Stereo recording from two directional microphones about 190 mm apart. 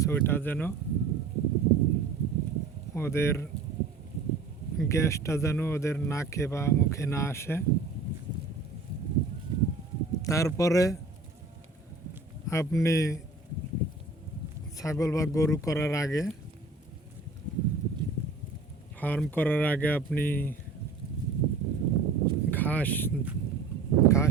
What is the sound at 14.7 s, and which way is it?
Speech, 15° left (ahead or behind).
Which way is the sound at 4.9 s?
15° left (ahead or behind).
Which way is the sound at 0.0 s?
10° left (ahead or behind).